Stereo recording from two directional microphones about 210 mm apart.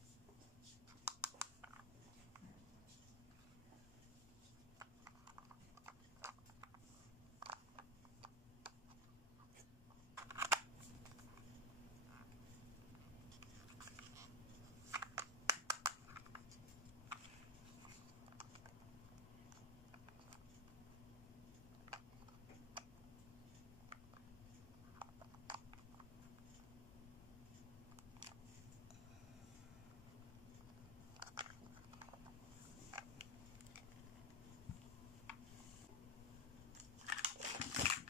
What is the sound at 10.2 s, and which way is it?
Scissors, 15° right (ahead or behind).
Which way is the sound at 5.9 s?
10° right (ahead or behind).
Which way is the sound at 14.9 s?
15° right (ahead or behind).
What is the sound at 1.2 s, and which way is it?
Computer keyboard, 10° right (ahead or behind).